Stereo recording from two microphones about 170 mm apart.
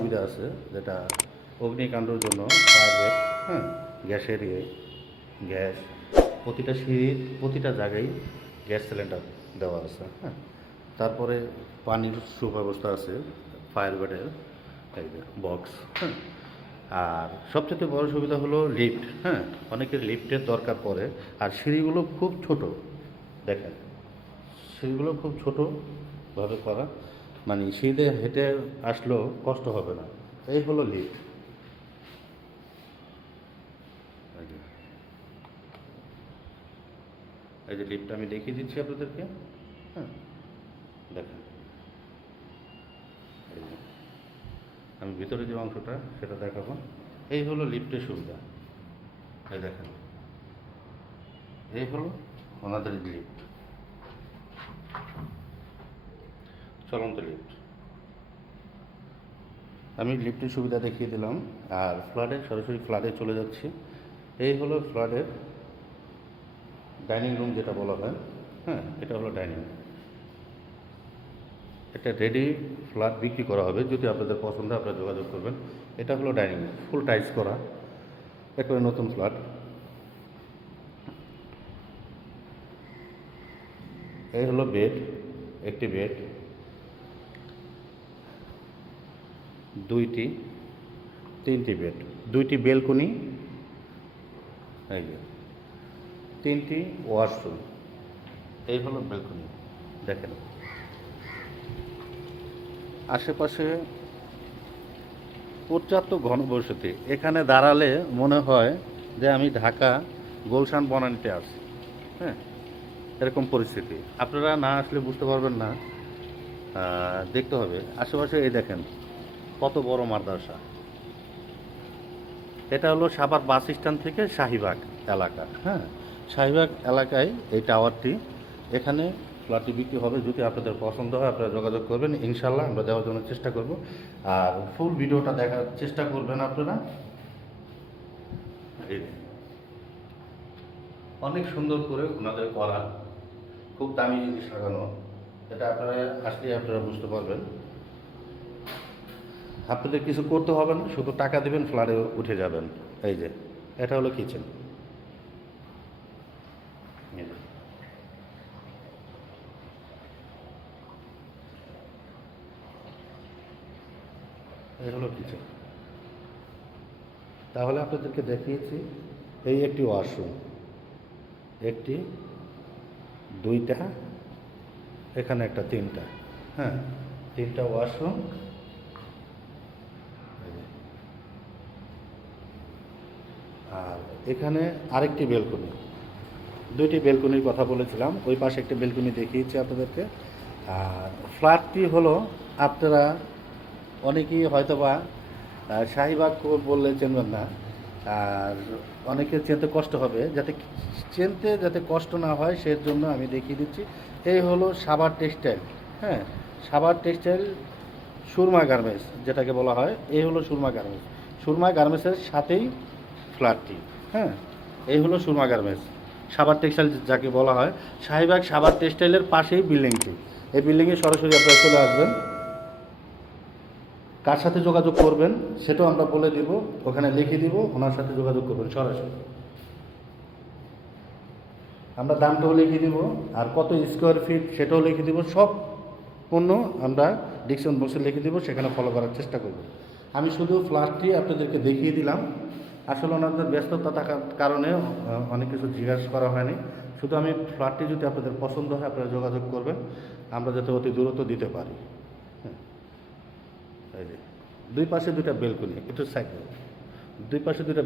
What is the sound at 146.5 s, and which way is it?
A man's voice, 5° right (ahead or behind).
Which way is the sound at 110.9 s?
10° right (ahead or behind).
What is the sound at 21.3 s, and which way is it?
Speech, 10° left (ahead or behind).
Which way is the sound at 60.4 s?
20° right (ahead or behind).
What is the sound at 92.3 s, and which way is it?
A man's voice, 10° right (ahead or behind).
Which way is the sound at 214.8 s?
5° left (ahead or behind).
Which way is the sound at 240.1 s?
30° right (ahead or behind).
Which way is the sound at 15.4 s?
10° right (ahead or behind).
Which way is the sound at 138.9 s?
5° right (ahead or behind).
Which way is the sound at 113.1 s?
10° right (ahead or behind).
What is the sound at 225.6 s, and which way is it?
A man's voice, 30° right (ahead or behind).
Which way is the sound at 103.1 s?
20° right (ahead or behind).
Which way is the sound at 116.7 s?
20° right (ahead or behind).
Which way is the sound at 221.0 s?
Centre (ahead or behind).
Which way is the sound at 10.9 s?
20° right (ahead or behind).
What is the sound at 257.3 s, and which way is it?
A man's voice, 10° right (ahead or behind).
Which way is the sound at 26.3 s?
40° right (ahead or behind).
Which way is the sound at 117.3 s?
20° right (ahead or behind).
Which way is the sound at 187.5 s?
10° right (ahead or behind).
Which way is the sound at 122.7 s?
15° right (ahead or behind).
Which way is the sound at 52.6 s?
5° right (ahead or behind).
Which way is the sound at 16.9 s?
10° right (ahead or behind).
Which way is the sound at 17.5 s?
10° left (ahead or behind).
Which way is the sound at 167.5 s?
Centre (ahead or behind).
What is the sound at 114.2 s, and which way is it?
Speech, 5° right (ahead or behind).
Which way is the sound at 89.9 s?
Centre (ahead or behind).